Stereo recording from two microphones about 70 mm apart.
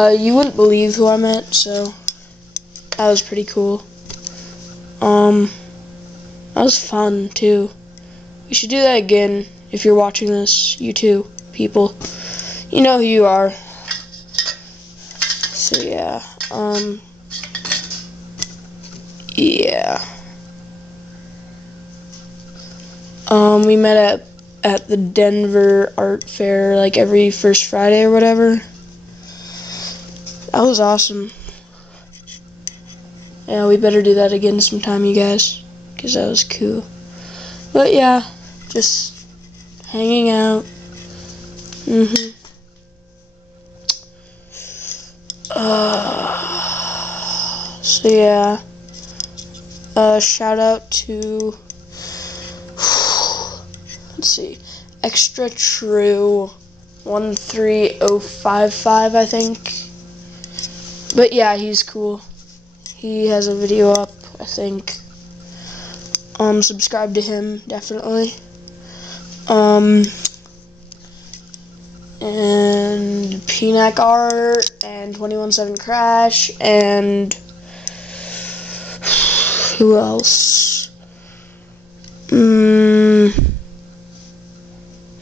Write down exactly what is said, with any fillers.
Uh, you wouldn't believe who I met, so that was pretty cool. Um, that was fun, too. We should do that again. If you're watching this, you too, people. You know who you are. So, yeah. Um, yeah. Um, we met at, at the Denver Art Fair, like, every first Friday or whatever. That was awesome. Yeah, we better do that again sometime, you guys, because that was cool. But yeah, just hanging out. Mhm. Uh, so yeah. Uh, shout out to. Let's see, Extra True one three oh five five, I think. But yeah, he's cool. He has a video up, I think. Um, subscribe to him, definitely. Um, and P N A C Art, and twenty-one seven Crash, and who else? Mm,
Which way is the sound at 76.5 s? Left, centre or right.
Centre.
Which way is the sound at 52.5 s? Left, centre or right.
Left.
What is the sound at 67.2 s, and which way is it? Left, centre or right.
Speech, left.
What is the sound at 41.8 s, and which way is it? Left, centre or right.
Cutlery, centre.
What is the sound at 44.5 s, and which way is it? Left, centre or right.
Snort, left.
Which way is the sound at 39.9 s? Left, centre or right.
Left.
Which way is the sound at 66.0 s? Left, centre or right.
Left.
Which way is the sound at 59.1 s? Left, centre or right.
Left.